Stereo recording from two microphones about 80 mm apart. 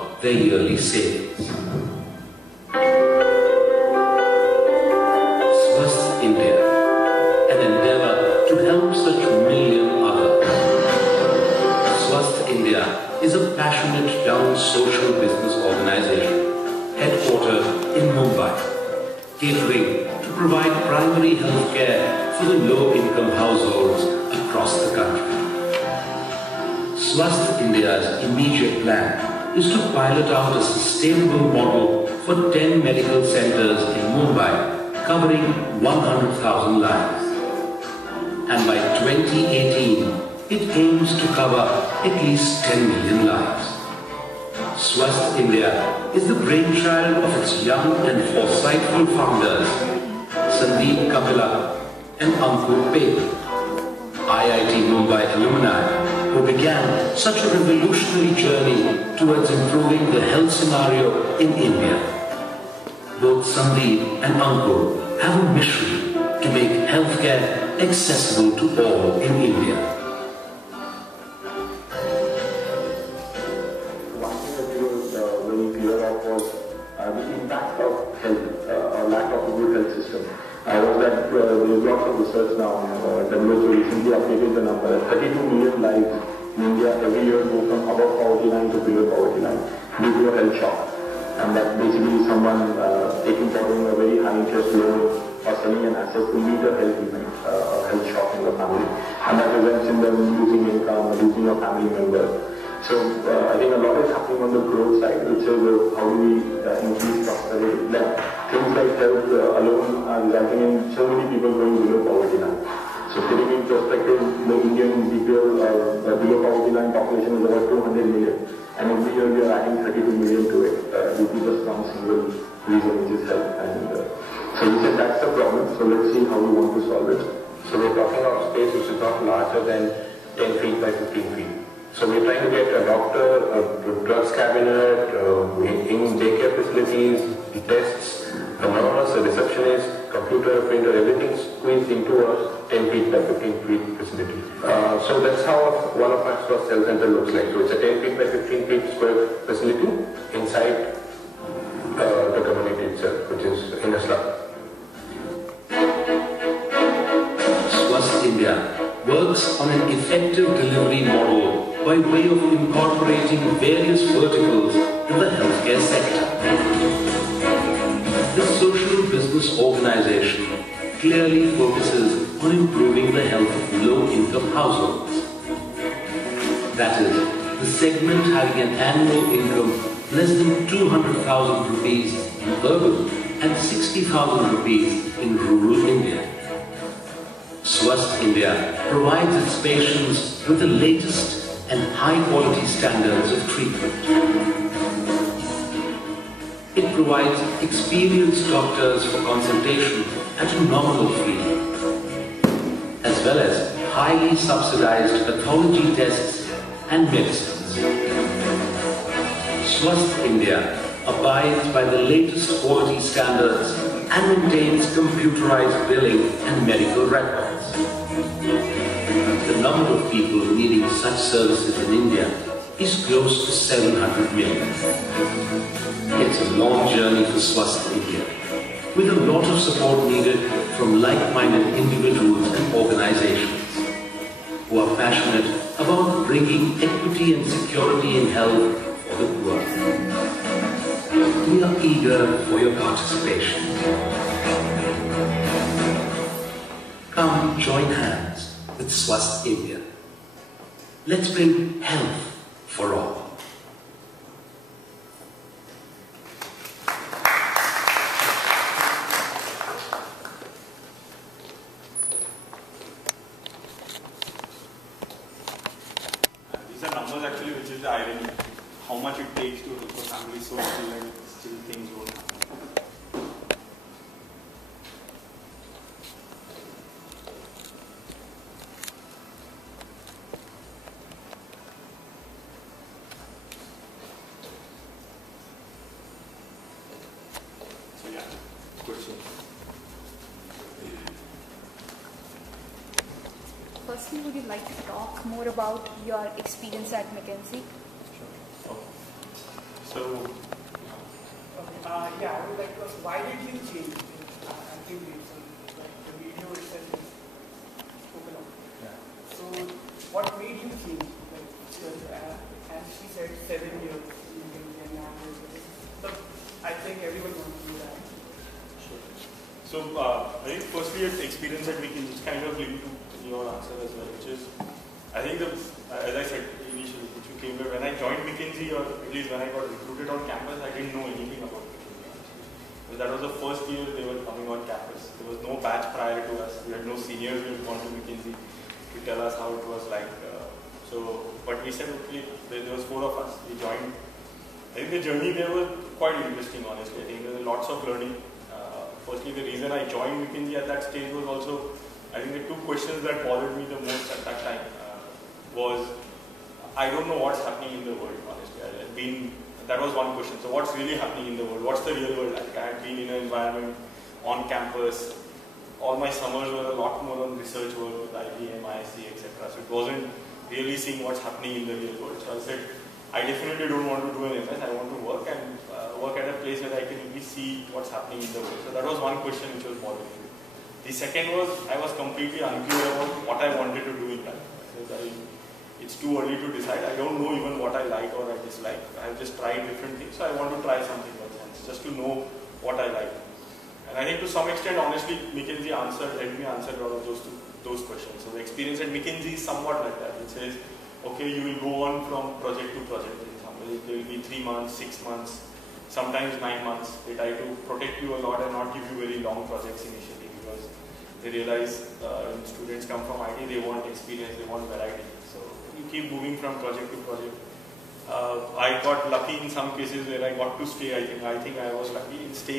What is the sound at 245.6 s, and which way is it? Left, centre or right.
Music, centre.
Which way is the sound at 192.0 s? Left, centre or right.
Centre.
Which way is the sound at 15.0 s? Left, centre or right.
Centre.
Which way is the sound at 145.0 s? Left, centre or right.
Centre.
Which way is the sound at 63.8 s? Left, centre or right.
Centre.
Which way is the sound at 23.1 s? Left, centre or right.
Centre.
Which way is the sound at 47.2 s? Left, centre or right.
Centre.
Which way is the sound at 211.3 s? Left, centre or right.
Centre.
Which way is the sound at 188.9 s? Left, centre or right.
Centre.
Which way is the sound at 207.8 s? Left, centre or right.
Centre.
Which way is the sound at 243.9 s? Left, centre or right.
Centre.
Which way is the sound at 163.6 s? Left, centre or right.
Centre.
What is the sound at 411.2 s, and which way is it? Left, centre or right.
A man's voice, centre.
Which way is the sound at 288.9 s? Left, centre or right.
Centre.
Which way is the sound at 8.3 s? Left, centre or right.
Centre.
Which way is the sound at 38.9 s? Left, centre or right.
Centre.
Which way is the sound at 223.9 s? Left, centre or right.
Centre.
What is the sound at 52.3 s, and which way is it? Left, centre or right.
Speech, centre.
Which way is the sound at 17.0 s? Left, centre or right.
Centre.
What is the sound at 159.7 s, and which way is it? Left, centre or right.
Music, centre.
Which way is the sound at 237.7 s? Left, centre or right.
Centre.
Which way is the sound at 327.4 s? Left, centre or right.
Centre.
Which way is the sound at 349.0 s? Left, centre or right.
Centre.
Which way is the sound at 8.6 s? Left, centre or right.
Centre.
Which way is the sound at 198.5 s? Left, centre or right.
Centre.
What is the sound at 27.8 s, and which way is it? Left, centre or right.
A man's voice, centre.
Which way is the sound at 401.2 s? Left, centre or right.
Centre.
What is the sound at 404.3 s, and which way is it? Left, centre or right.
A man's voice, centre.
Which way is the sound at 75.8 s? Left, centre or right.
Centre.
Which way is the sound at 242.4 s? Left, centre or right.
Centre.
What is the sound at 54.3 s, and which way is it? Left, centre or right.
Speech, centre.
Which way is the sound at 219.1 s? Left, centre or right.
Centre.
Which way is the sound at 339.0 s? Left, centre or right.
Centre.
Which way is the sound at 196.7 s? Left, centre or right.
Centre.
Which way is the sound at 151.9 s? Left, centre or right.
Centre.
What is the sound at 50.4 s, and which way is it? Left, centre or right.
Speech, centre.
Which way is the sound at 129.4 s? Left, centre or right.
Centre.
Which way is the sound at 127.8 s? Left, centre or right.
Centre.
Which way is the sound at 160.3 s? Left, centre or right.
Centre.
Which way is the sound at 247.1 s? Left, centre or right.
Centre.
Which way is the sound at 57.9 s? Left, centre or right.
Centre.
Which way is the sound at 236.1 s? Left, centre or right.
Centre.